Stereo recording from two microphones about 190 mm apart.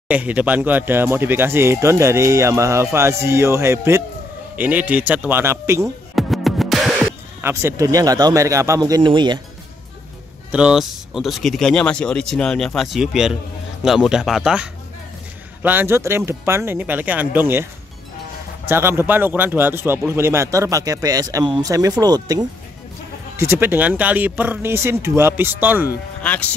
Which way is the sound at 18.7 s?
15° right (ahead or behind).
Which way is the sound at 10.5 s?
5° right (ahead or behind).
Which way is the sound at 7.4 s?
15° right (ahead or behind).